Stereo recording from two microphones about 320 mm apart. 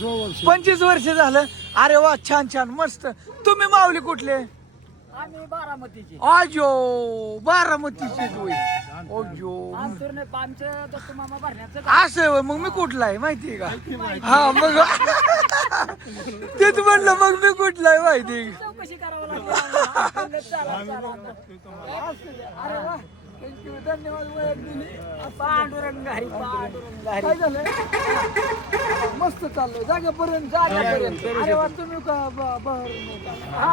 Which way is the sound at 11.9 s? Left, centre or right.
Centre.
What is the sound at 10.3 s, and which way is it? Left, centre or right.
Speech, right.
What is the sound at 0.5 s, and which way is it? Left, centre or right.
Speech, centre.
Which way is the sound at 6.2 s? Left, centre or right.
Centre.